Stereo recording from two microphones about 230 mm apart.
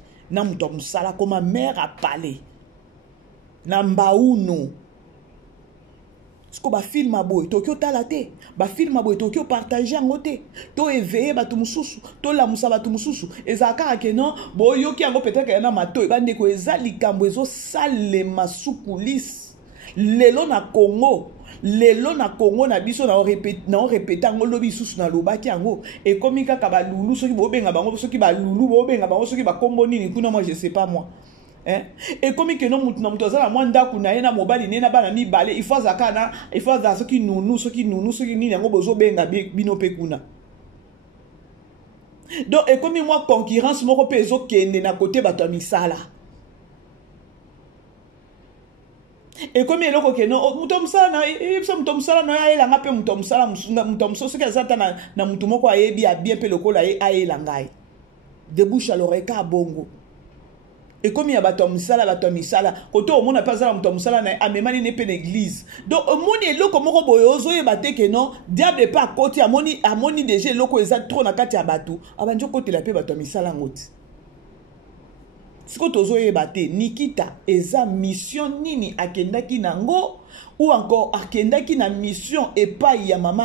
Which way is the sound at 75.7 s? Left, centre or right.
Right.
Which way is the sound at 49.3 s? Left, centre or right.
Right.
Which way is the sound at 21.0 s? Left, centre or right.
Right.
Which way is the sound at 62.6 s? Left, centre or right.
Right.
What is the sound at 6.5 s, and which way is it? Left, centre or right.
Speech, right.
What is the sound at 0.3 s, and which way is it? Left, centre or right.
Speech, right.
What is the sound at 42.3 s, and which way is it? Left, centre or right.
A woman's voice, right.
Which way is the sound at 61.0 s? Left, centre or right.
Right.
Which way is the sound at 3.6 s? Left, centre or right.
Right.